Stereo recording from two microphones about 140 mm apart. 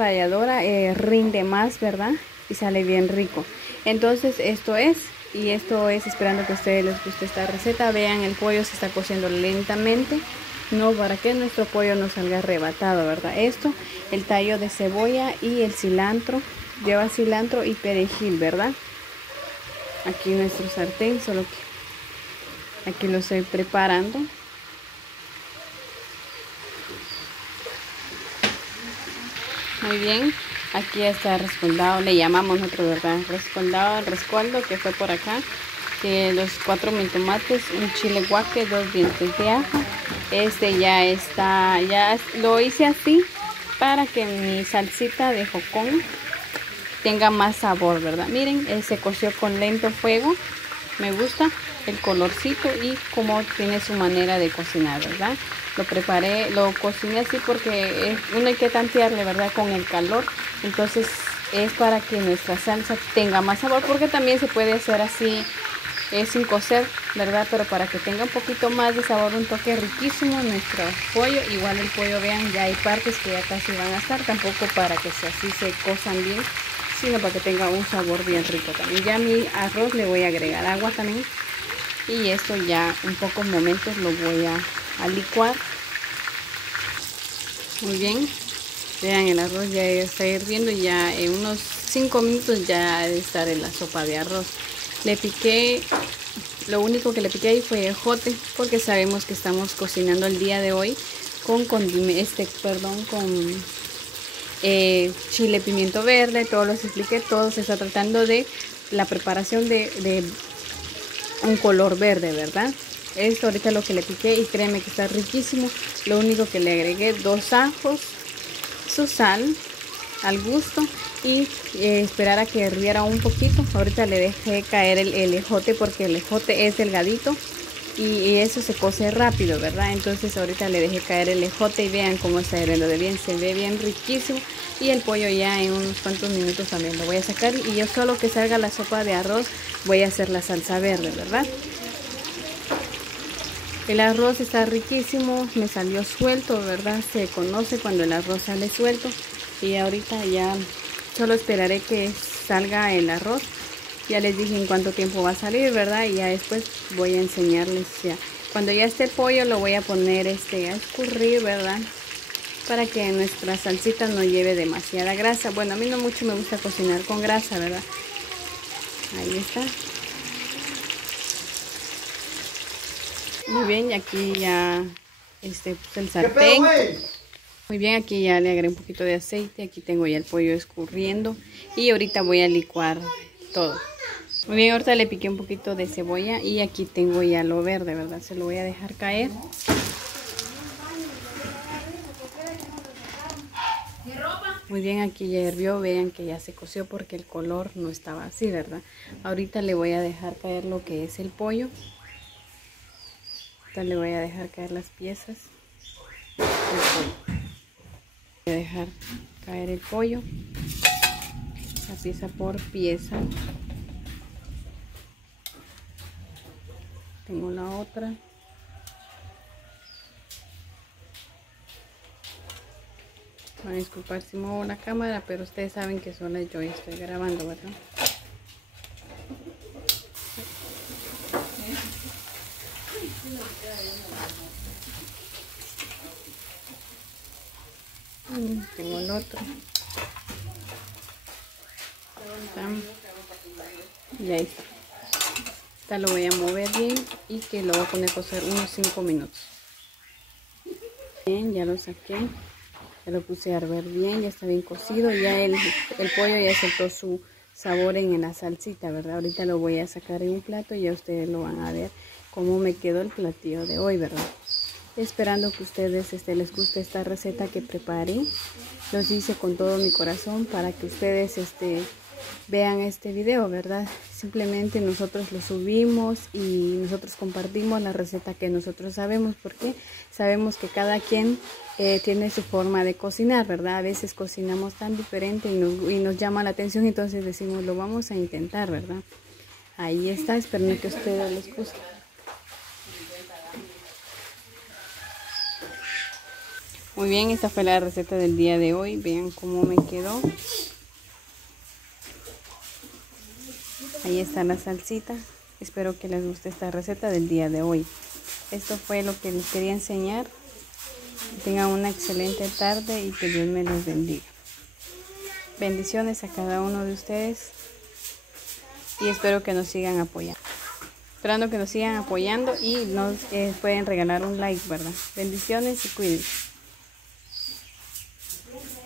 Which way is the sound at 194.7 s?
Centre (ahead or behind).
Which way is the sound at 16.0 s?
10° left (ahead or behind).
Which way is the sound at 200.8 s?
Centre (ahead or behind).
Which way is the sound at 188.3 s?
15° left (ahead or behind).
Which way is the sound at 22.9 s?
5° left (ahead or behind).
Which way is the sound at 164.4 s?
5° left (ahead or behind).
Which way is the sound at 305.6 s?
5° right (ahead or behind).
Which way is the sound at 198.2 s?
15° left (ahead or behind).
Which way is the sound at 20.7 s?
5° left (ahead or behind).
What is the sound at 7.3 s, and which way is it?
Speech, 5° right (ahead or behind).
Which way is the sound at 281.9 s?
15° left (ahead or behind).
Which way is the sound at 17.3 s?
5° right (ahead or behind).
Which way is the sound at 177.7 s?
Centre (ahead or behind).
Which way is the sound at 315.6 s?
5° right (ahead or behind).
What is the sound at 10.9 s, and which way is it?
Speech, 25° left (ahead or behind).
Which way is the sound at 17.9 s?
10° left (ahead or behind).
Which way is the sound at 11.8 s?
15° left (ahead or behind).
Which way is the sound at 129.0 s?
10° left (ahead or behind).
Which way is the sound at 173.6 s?
10° right (ahead or behind).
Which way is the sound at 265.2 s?
20° left (ahead or behind).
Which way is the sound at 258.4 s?
20° left (ahead or behind).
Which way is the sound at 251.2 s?
15° left (ahead or behind).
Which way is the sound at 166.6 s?
25° left (ahead or behind).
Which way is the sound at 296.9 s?
Centre (ahead or behind).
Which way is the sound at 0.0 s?
20° left (ahead or behind).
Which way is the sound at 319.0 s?
5° right (ahead or behind).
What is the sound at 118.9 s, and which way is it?
Speech, 20° left (ahead or behind).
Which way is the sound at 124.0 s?
10° left (ahead or behind).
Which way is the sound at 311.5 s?
5° right (ahead or behind).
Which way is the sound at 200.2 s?
20° right (ahead or behind).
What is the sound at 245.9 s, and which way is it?
Speech, 5° right (ahead or behind).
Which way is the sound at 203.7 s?
15° left (ahead or behind).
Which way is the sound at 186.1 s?
20° left (ahead or behind).